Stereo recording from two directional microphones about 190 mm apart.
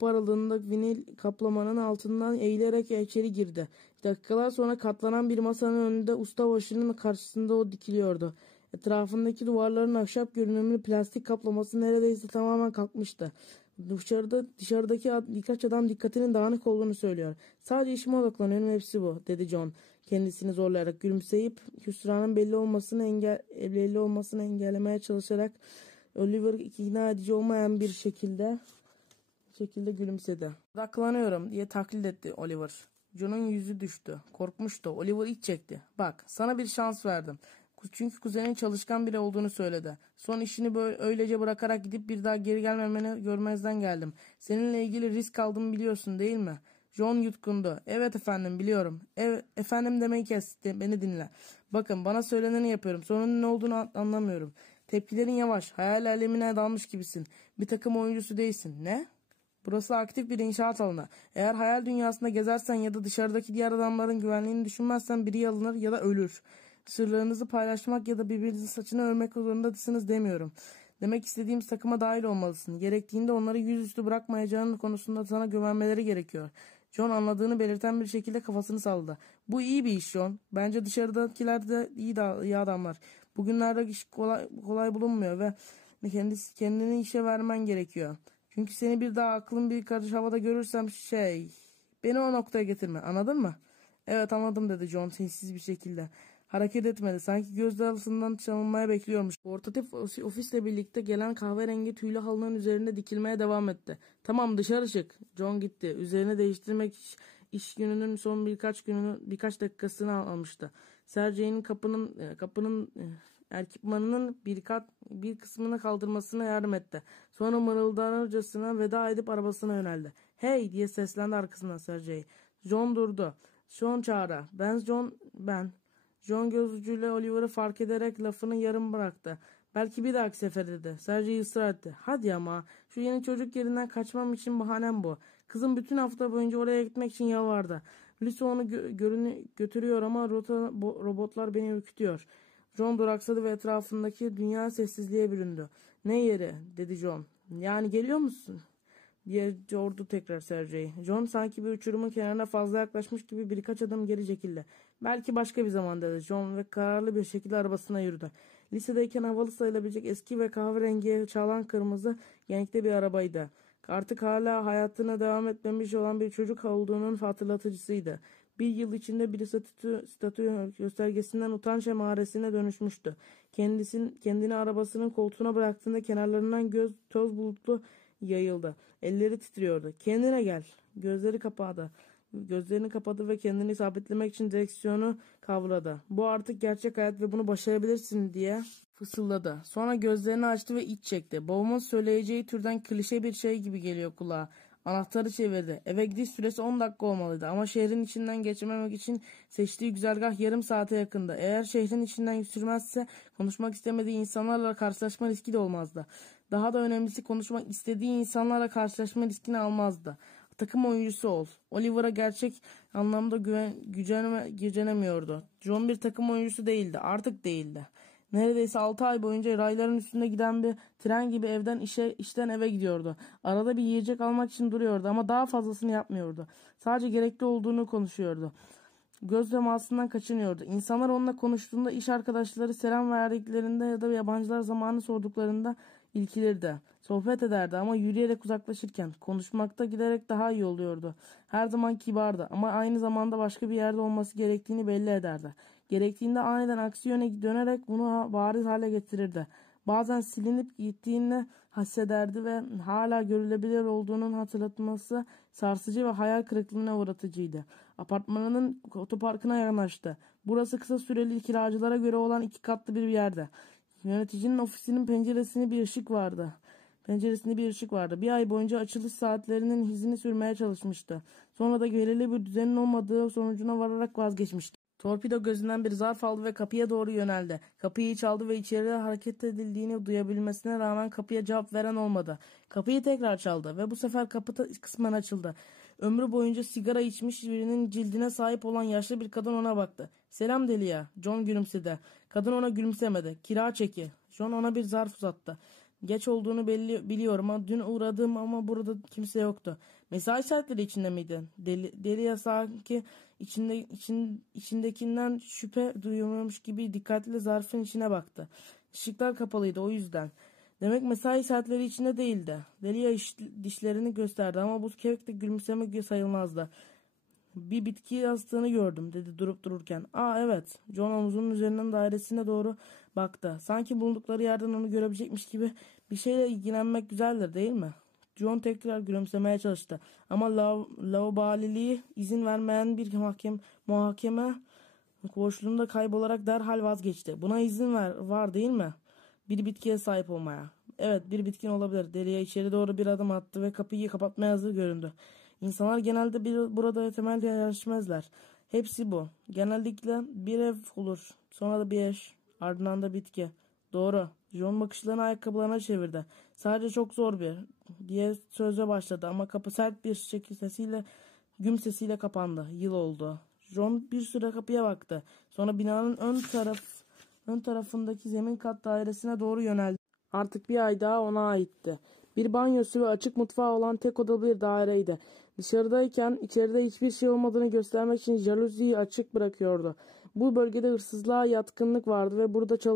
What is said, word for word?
aralığında vinil kaplamanın altından eğilerek içeri girdi. Dakikalar sonra katlanan bir masanın önünde ustabaşının karşısında o dikiliyordu. Etrafındaki duvarların ahşap görünümlü plastik kaplaması neredeyse tamamen kalkmıştı. Dışarıda, dışarıdaki birkaç adam dikkatinin dağınık olduğunu söylüyor. Sadece işime odaklanıyorum, hepsi bu, dedi John. Kendisini zorlayarak gülümseyip hüsranın belli olmasını, engel, belli olmasını engellemeye çalışarak Oliver ikna edici olmayan bir şekilde şekilde gülümsedi. Odaklanıyorum diye taklit etti Oliver. John'un yüzü düştü. Korkmuştu. Oliver iç çekti. Bak, sana bir şans verdim. Çünkü kuzenin çalışkan biri olduğunu söyledi. Son işini böyle öylece bırakarak gidip bir daha geri gelmemeni görmezden geldim. Seninle ilgili risk aldığımı biliyorsun değil mi? John yutkundu. Evet efendim, biliyorum. Evet efendim demeyi kes. Beni dinle. Bakın, bana söyleneni yapıyorum. Sorunun ne olduğunu anlamıyorum. Tepkilerin yavaş. Hayal alemine dalmış gibisin. Bir takım oyuncusu değilsin. Ne? Burası aktif bir inşaat alanı. Eğer hayal dünyasında gezersen ya da dışarıdaki diğer adamların güvenliğini düşünmezsen biri alınır ya da ölür. Sırlarınızı paylaşmak ya da birbirinizin saçını örmek zorundasınız demiyorum. Demek istediğim takıma dahil olmalısın. Gerektiğinde onları yüzüstü bırakmayacağın konusunda sana güvenmeleri gerekiyor. John anladığını belirten bir şekilde kafasını salladı. Bu iyi bir iş John. Bence dışarıdakiler de iyi, da, iyi adamlar. Bugünlerde iş kolay, kolay bulunmuyor ve kendisi, kendini işe vermen gerekiyor. Çünkü seni bir daha aklın bir karış havada görürsem şey... Beni o noktaya getirme, anladın mı? Evet anladım, dedi John sessiz bir şekilde. Hareket etmedi. Sanki gözler arasından çalınmaya bekliyormuş. Portatif ofisle birlikte gelen kahverengi tüylü halının üzerinde dikilmeye devam etti. Tamam, dışarı çık. John gitti. Üzerine değiştirmek iş, iş gününün son birkaç gününü birkaç dakikasını almıştı. Sergey'nin kapının kapının ekipmanının bir kat bir kısmını kaldırmasına yardım etti. Sonra mırıldanırcasına veda edip arabasına yöneldi. Hey diye seslendi arkasından Sergey. John durdu. John çağırdı. Ben John ben. John göz ucuyla Oliver'ı fark ederek lafını yarım bıraktı. Belki bir dahaki sefer dedi. Sergey ısrar etti. Hadi ama şu yeni çocuk yerinden kaçmam için bahanem bu. Kızım bütün hafta boyunca oraya gitmek için yalvardı. Lise onu gö götürüyor ama rota robotlar beni ürkütüyor. John duraksadı ve etrafındaki dünya sessizliğe büründü. Ne yeri? Dedi John. Yani geliyor musun? diye sordu tekrar Sergey. John sanki bir uçurumun kenarına fazla yaklaşmış gibi birkaç adım geri çekildi. Belki başka bir zaman dedi John ve kararlı bir şekilde arabasına yürüdü. Lisedeyken havalı sayılabilecek eski ve kahverengiye çalan kırmızı genkte bir arabaydı. Artık hala hayatına devam etmemiş olan bir çocuk olduğunun hatırlatıcısıydı. Bir yıl içinde bir statü, statü göstergesinden utanç emaresine dönüşmüştü. Kendisin, kendini arabasının koltuğuna bıraktığında kenarlarından göz toz bulutlu yayıldı. Elleri titriyordu. Kendine gel. Gözleri kapadı. Gözlerini kapadı ve kendini sabitlemek için direksiyonu kavradı. Bu artık gerçek hayat ve bunu başarabilirsin diye fısıldadı. Sonra gözlerini açtı ve iç çekti. Babamın söyleyeceği türden klişe bir şey gibi geliyor kulağa. Anahtarı çevirdi. Eve gidiş süresi on dakika olmalıydı ama şehrin içinden geçmemek için seçtiği güzergah yarım saate yakındı. Eğer şehrin içinden sürmezse konuşmak istemediği insanlarla karşılaşma riski de olmazdı. Daha da önemlisi konuşmak istediği insanlarla karşılaşma riskini almazdı. Takım oyuncusu ol. Oliver'a gerçek anlamda güven, gücenme, gücenemiyordu. John bir takım oyuncusu değildi. Artık değildi. Neredeyse altı ay boyunca rayların üstünde giden bir tren gibi evden işe, işten eve gidiyordu. Arada bir yiyecek almak için duruyordu ama daha fazlasını yapmıyordu. Sadece gerekli olduğunu konuşuyordu. Göz temasından kaçınıyordu. İnsanlar onunla konuştuğunda, iş arkadaşları selam verdiklerinde ya da yabancılar zamanı sorduklarında ilkilirdi. Sohbet ederdi ama yürüyerek uzaklaşırken konuşmakta giderek daha iyi oluyordu. Her zaman kibardı ama aynı zamanda başka bir yerde olması gerektiğini belli ederdi. Gerektiğinde aniden aksi yöne dönerek bunu bariz hale getirirdi. Bazen silinip gittiğini hissederdi ve hala görülebilir olduğunun hatırlatması sarsıcı ve hayal kırıklığına uğratıcıydı. Apartmanının otoparkına yanaştı. Burası kısa süreli kiracılara göre olan iki katlı bir yerdi. Yöneticinin ofisinin penceresinde bir ışık vardı. Penceresinde bir ışık vardı. Bir ay boyunca açılış saatlerinin izini sürmeye çalışmıştı. Sonra da belirli bir düzenin olmadığı sonucuna vararak vazgeçmişti. Torpido gözünden bir zarf aldı ve kapıya doğru yöneldi. Kapıyı çaldı ve içeride hareket edildiğini duyabilmesine rağmen kapıya cevap veren olmadı. Kapıyı tekrar çaldı ve bu sefer kapı kısmen açıldı. Ömrü boyunca sigara içmiş birinin cildine sahip olan yaşlı bir kadın ona baktı. "Selam Delia." John gülümsedi. Kadın ona gülümsemedi. "Kira çeki." John ona bir zarf uzattı. "Geç olduğunu belli, biliyorum ama dün uğradım ama burada kimse yoktu." "Mesai saatleri içinde miydin?" Del Delia sanki içinde, için, içindekinden şüphe duyuyormuş gibi dikkatli zarfın içine baktı. Işıklar kapalıydı, o yüzden. "Demek mesai saatleri içinde değildi." Delia dişlerini gösterdi ama bu kevkte gülümseme sayılmazdı. "Bir bitki yastığını gördüm," dedi durup dururken. "Aa evet." John omzunun üzerinden dairesine doğru baktı. Sanki bulundukları yerden onu görebilecekmiş gibi. "Bir şeyle ilgilenmek güzeldir değil mi?" John tekrar gülümsemeye çalıştı. Ama lav, laubaliliği izin vermeyen bir mahkeme, muhakeme boşluğunda kaybolarak derhal vazgeçti. "Buna izin ver, var değil mi? Bir bitkiye sahip olmaya." "Evet, bir bitkin olabilir." Delia içeri doğru bir adım attı ve kapıyı kapatmaya hazır göründü. "İnsanlar genelde bir, burada temelde yerleşmezler. Hepsi bu. Genellikle bir ev olur. Sonra da bir eş. Ardından da bitki." "Doğru." John bakışlarını ayakkabılarına çevirdi. "Sadece çok zor bir," diye söze başladı ama kapı sert bir şekil sesiyle, güm sesiyle kapandı. Yıl oldu. John bir süre kapıya baktı. Sonra binanın ön taraf, ön tarafındaki zemin kat dairesine doğru yöneldi. Artık bir ay daha ona aitti. Bir banyosu ve açık mutfağı olan tek odalı bir daireydi. Dışarıdayken içeride hiçbir şey olmadığını göstermek için jaluziyi açık bırakıyordu. Bu bölgede hırsızlığa yatkınlık vardı ve burada çalışıyordu.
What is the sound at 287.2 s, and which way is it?
Speech, 30° left (ahead or behind).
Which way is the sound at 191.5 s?
25° left (ahead or behind).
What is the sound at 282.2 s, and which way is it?
Speech, 30° left (ahead or behind).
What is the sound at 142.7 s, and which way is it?
Speech, 25° left (ahead or behind).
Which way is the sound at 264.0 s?
25° left (ahead or behind).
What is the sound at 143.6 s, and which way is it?
Speech, 20° left (ahead or behind).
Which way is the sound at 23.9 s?
30° left (ahead or behind).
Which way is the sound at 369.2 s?
15° left (ahead or behind).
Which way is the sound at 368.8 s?
15° left (ahead or behind).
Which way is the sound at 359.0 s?
30° left (ahead or behind).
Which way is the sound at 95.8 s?
35° left (ahead or behind).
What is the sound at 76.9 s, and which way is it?
Speech, 25° left (ahead or behind).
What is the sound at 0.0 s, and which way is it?
Speech, 25° left (ahead or behind).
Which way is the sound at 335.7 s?
35° left (ahead or behind).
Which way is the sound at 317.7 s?
35° left (ahead or behind).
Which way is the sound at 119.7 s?
30° left (ahead or behind).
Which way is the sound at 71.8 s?
30° left (ahead or behind).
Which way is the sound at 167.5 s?
35° left (ahead or behind).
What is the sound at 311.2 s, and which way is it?
Speech, 30° left (ahead or behind).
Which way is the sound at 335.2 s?
40° left (ahead or behind).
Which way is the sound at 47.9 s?
25° left (ahead or behind).